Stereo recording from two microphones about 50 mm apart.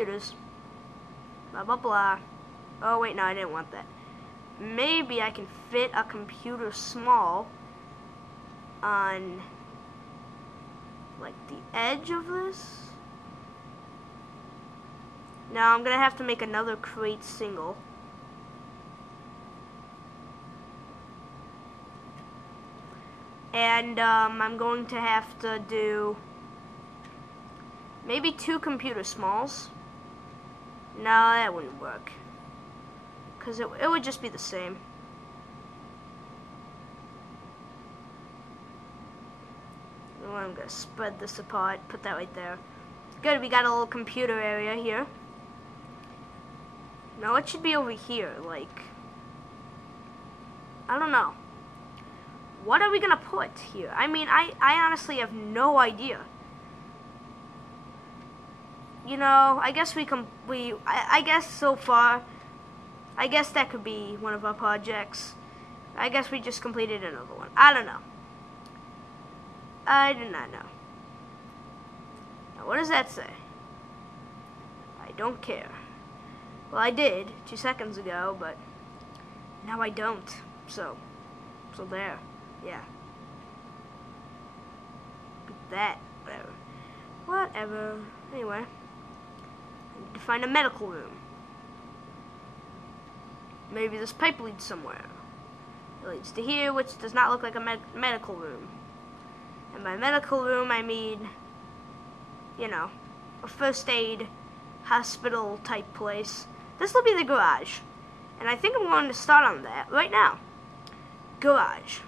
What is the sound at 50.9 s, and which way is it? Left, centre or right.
A woman's voice, left.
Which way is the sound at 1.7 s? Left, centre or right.
Centre.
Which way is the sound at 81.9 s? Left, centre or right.
Centre.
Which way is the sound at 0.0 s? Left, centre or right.
Centre.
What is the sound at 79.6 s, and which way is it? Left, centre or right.
Speech, centre.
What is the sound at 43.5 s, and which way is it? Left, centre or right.
A woman's voice, centre.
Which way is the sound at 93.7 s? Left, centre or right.
Centre.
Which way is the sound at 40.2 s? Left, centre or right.
Left.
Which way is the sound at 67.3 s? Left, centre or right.
Centre.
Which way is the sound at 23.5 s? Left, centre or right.
Centre.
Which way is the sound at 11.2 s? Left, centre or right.
Centre.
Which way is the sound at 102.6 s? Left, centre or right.
Centre.